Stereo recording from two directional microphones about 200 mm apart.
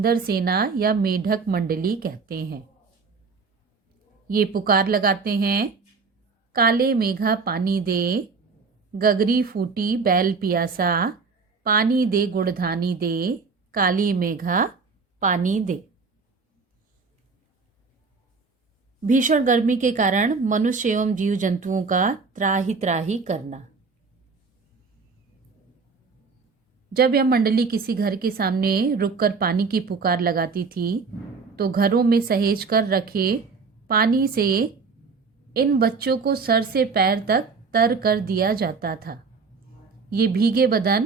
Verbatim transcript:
दर सेना या मेढक मंडली कहते हैं। ये पुकार लगाते हैं, काले मेघा पानी दे, गगरी फूटी बैल पियासा, पानी दे गुड़धानी दे, काली मेघा पानी दे। भीषण गर्मी के कारण मनुष्य एवं जीव जंतुओं का त्राही त्राही करना। जब यह मंडली किसी घर के सामने रुककर पानी की पुकार लगाती थी तो घरों में सहेज कर रखे पानी से इन बच्चों को सर से पैर तक तर कर दिया जाता था। ये भीगे बदन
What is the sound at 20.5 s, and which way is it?
Speech, 40° right (ahead or behind).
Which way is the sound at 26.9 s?
50° right (ahead or behind).